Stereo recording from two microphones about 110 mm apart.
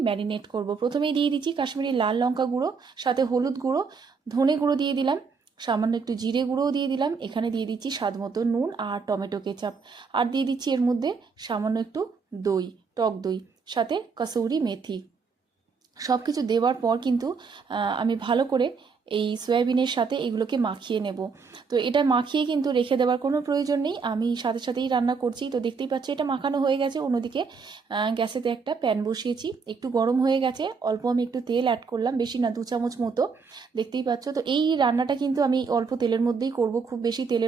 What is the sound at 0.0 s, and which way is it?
A woman's voice, 50° right (ahead or behind).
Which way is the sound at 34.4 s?
45° right (ahead or behind).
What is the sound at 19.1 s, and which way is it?
A woman's voice, 50° right (ahead or behind).